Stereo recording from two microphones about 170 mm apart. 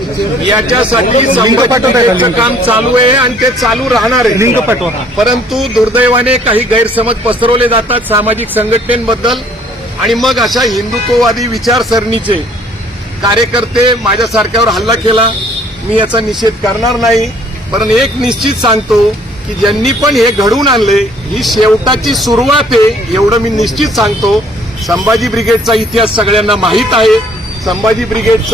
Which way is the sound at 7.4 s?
30° right (ahead or behind).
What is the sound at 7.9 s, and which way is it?
Speech, 10° right (ahead or behind).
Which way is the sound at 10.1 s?
Centre (ahead or behind).